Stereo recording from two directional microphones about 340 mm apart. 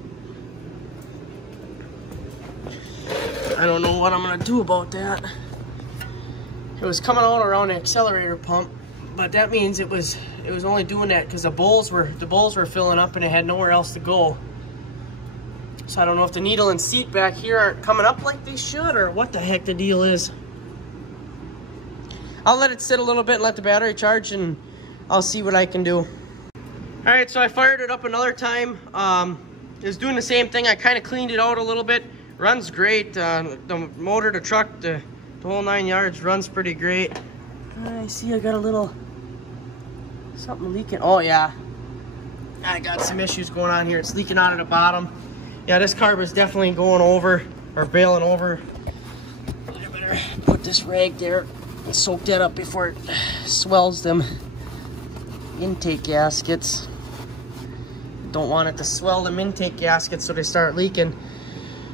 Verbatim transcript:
I don't know what I'm gonna do about that. It was coming out around the accelerator pump, but that means it was it was only doing that because the bowls were the bowls were filling up and it had nowhere else to go. So I don't know if the needle and seat back here aren't coming up like they should or what the heck the deal is. I'll let it sit a little bit and let the battery charge and I'll see what I can do. All right, so I fired it up another time. Um, it was doing the same thing. I kind of cleaned it out a little bit. Runs great. Uh, the motor, the truck, the, the whole nine yards runs pretty great. I see I got a little something leaking. Oh yeah, I got some issues going on here. It's leaking out of the bottom. Yeah, this carb is definitely going over or bailing over. I better put this rag there and soak that up before it swells them intake gaskets. Don't want it to swell them intake gaskets so they start leaking.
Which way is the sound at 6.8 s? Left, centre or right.
Centre.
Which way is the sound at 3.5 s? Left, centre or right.
Centre.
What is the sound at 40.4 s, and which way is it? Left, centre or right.
A man's voice, centre.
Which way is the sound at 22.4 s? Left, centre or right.
Centre.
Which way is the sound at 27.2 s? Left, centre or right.
Centre.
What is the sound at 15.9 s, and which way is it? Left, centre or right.
Speech, left.